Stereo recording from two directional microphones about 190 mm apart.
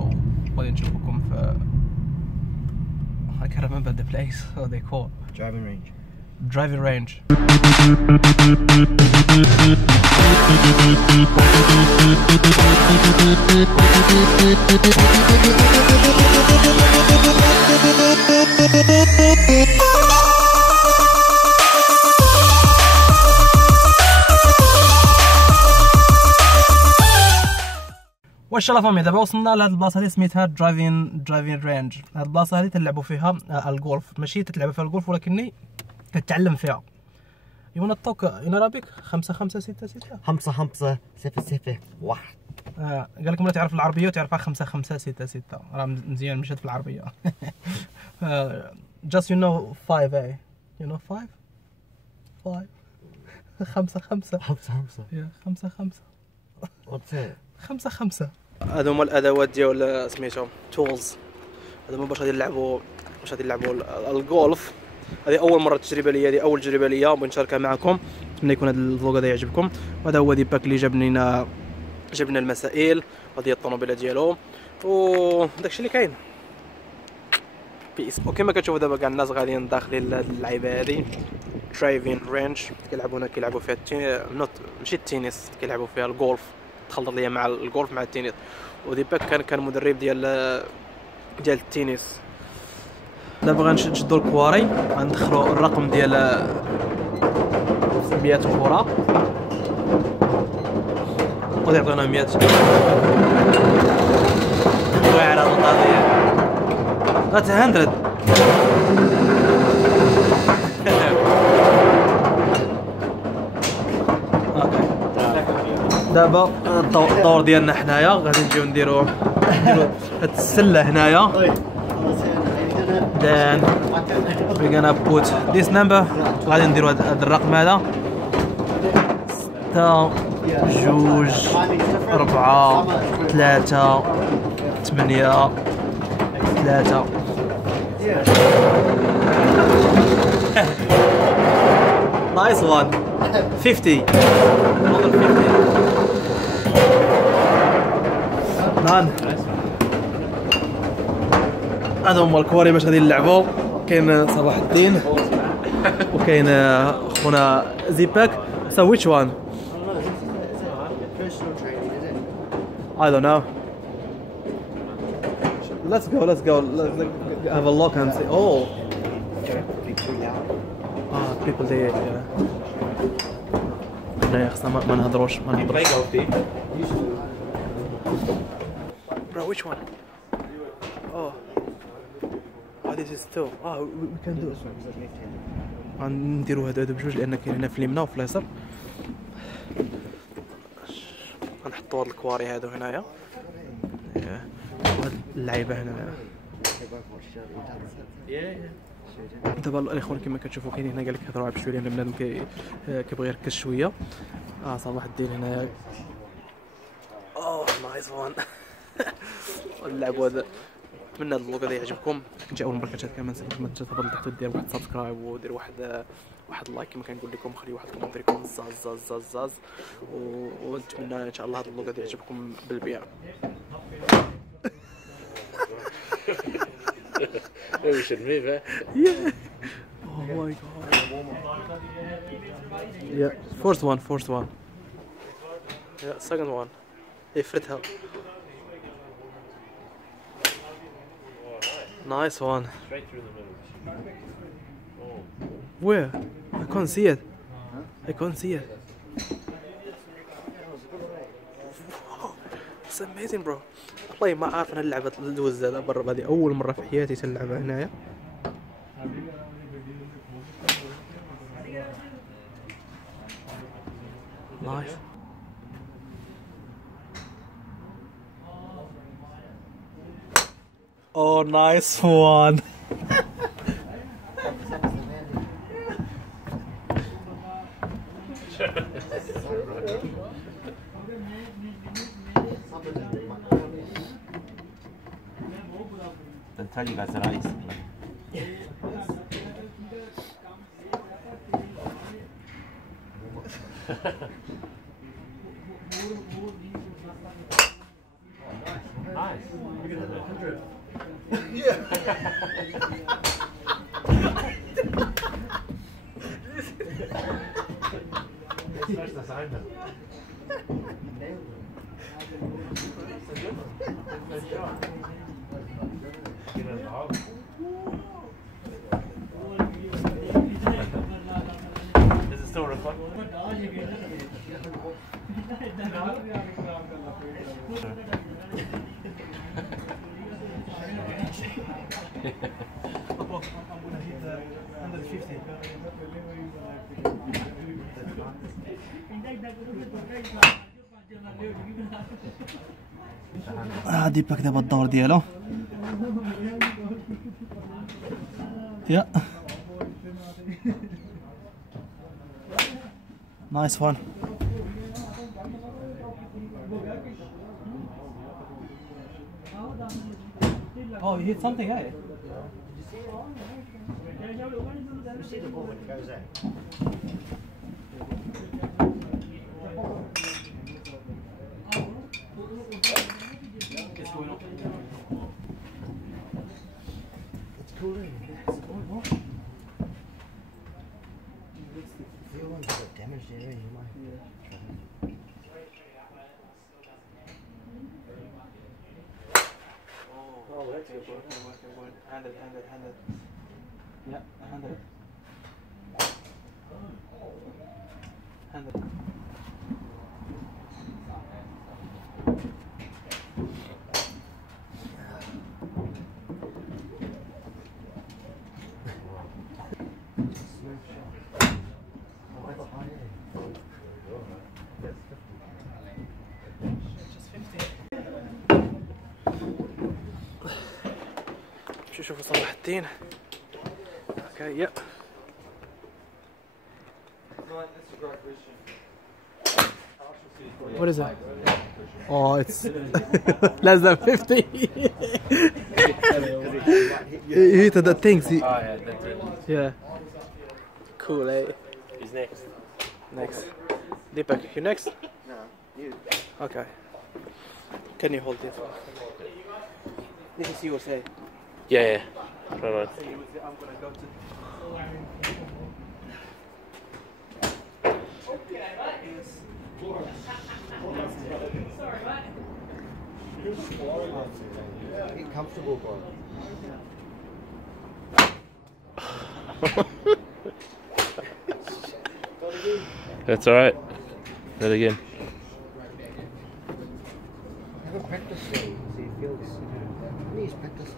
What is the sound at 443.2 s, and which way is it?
Speech, 10° right (ahead or behind).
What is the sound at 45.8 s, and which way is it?
Speech, 5° right (ahead or behind).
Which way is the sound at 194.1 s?
50° right (ahead or behind).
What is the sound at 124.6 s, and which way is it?
Dishes, 5° left (ahead or behind).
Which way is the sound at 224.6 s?
Centre (ahead or behind).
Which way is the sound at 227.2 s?
50° left (ahead or behind).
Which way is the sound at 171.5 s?
10° left (ahead or behind).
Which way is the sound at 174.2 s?
Centre (ahead or behind).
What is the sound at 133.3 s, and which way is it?
Dishes, 5° left (ahead or behind).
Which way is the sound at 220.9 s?
Centre (ahead or behind).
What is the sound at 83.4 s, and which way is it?
Speech, 5° right (ahead or behind).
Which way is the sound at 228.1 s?
50° left (ahead or behind).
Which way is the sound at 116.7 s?
10° left (ahead or behind).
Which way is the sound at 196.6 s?
50° left (ahead or behind).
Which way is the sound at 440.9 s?
25° right (ahead or behind).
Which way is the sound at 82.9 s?
15° left (ahead or behind).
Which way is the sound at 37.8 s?
10° right (ahead or behind).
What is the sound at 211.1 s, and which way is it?
Speech, centre (ahead or behind).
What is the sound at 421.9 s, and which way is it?
Speech, 10° right (ahead or behind).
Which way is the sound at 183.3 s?
10° left (ahead or behind).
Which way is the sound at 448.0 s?
40° left (ahead or behind).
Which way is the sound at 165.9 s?
15° left (ahead or behind).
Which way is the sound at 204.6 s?
10° left (ahead or behind).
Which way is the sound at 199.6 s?
5° right (ahead or behind).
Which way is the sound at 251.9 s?
Centre (ahead or behind).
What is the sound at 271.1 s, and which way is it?
Speech, 35° right (ahead or behind).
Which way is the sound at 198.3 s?
40° right (ahead or behind).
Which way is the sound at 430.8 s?
25° left (ahead or behind).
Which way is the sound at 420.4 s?
20° left (ahead or behind).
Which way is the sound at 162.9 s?
5° right (ahead or behind).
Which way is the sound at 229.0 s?
Centre (ahead or behind).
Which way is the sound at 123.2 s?
5° left (ahead or behind).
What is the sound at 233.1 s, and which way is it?
Speech, 10° left (ahead or behind).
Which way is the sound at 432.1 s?
20° left (ahead or behind).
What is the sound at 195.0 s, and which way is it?
Speech, 5° left (ahead or behind).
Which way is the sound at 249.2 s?
50° right (ahead or behind).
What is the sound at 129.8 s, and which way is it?
Speech, 10° left (ahead or behind).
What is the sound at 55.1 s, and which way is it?
Speech, centre (ahead or behind).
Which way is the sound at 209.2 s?
15° right (ahead or behind).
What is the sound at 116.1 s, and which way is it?
Speech, 20° left (ahead or behind).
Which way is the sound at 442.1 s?
40° right (ahead or behind).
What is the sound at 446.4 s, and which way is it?
Speech, 10° right (ahead or behind).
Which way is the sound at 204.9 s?
20° left (ahead or behind).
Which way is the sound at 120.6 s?
5° left (ahead or behind).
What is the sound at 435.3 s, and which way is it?
Speech, 10° left (ahead or behind).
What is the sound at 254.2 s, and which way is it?
Speech, centre (ahead or behind).